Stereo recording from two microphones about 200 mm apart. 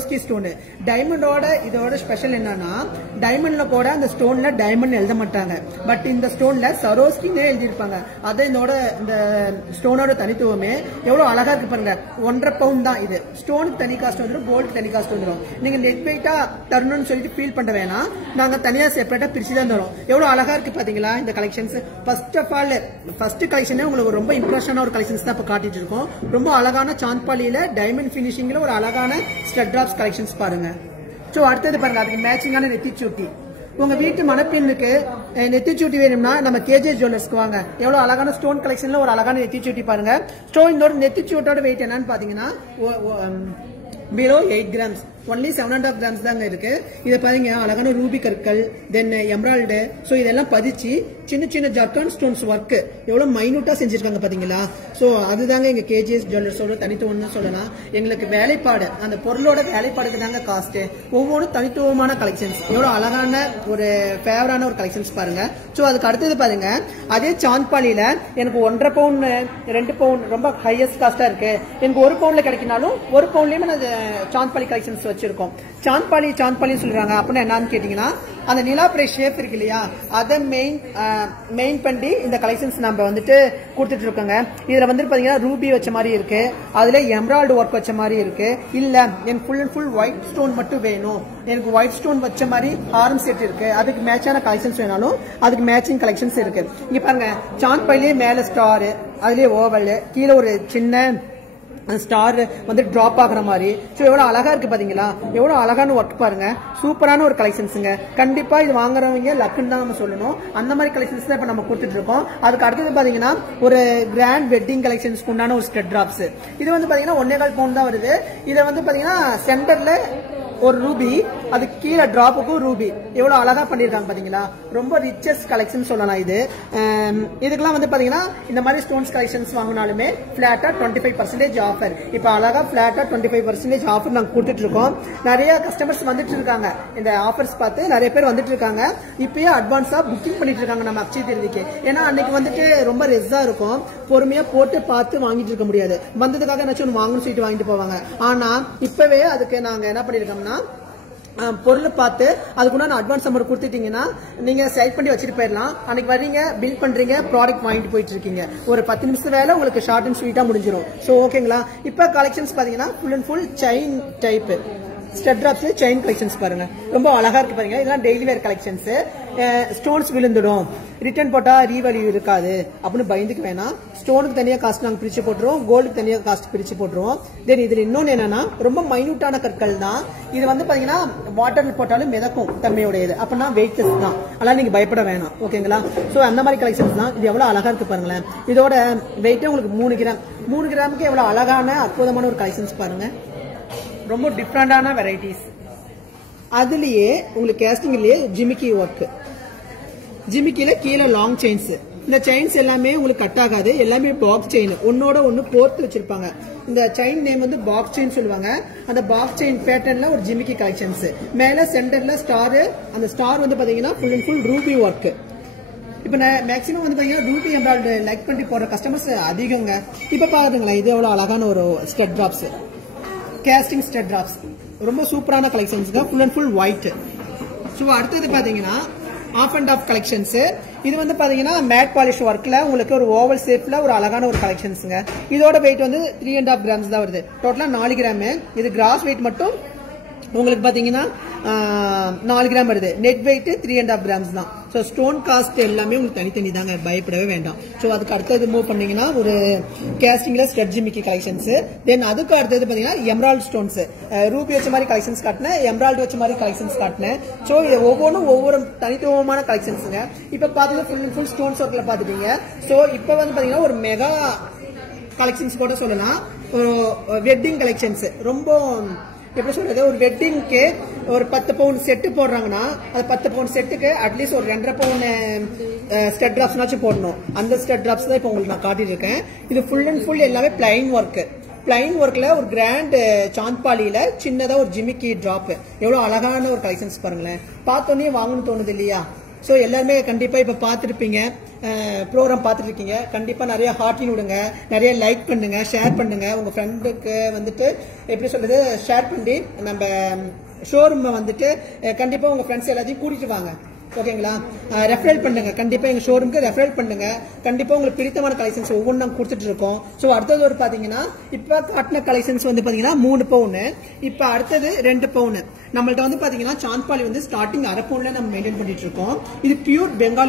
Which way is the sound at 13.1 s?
60° right (ahead or behind).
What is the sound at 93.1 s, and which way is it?
A woman's voice, 80° right.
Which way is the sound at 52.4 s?
50° right (ahead or behind).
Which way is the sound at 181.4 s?
70° right (ahead or behind).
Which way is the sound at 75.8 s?
35° right (ahead or behind).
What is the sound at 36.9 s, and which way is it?
A woman's voice, 90° right.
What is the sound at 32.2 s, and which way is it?
A woman's voice, 70° right (ahead or behind).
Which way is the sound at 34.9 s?
65° right (ahead or behind).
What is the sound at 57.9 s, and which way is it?
A woman's voice, 70° right (ahead or behind).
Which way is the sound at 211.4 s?
50° right (ahead or behind).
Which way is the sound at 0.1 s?
60° right (ahead or behind).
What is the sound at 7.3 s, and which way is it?
Speech, 70° right (ahead or behind).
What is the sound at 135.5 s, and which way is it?
A woman's voice, 55° right (ahead or behind).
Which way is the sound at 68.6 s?
35° right (ahead or behind).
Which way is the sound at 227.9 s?
60° right (ahead or behind).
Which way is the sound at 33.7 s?
85° right.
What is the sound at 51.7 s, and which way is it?
A woman's voice, 70° right (ahead or behind).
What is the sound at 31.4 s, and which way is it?
A woman's voice, 90° right.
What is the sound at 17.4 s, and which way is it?
A woman's voice, 60° right (ahead or behind).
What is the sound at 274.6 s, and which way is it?
A man's voice, 45° right (ahead or behind).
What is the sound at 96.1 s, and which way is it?
A woman's voice, 75° right (ahead or behind).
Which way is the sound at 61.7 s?
70° right (ahead or behind).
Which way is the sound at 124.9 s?
90° right.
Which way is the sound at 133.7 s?
55° right (ahead or behind).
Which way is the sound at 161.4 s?
75° right (ahead or behind).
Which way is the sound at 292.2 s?
35° right (ahead or behind).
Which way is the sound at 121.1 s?
75° right (ahead or behind).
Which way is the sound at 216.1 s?
45° right (ahead or behind).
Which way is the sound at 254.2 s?
15° right (ahead or behind).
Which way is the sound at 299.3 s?
40° right (ahead or behind).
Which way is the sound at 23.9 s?
65° right (ahead or behind).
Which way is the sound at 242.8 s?
20° right (ahead or behind).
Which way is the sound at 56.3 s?
50° right (ahead or behind).